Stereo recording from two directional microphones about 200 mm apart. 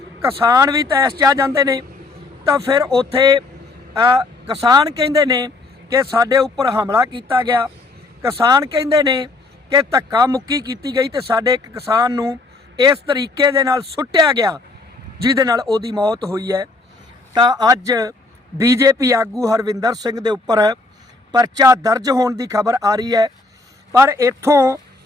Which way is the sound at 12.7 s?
20° right (ahead or behind).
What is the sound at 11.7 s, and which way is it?
Speech, 15° right (ahead or behind).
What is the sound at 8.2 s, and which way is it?
Speech, 15° right (ahead or behind).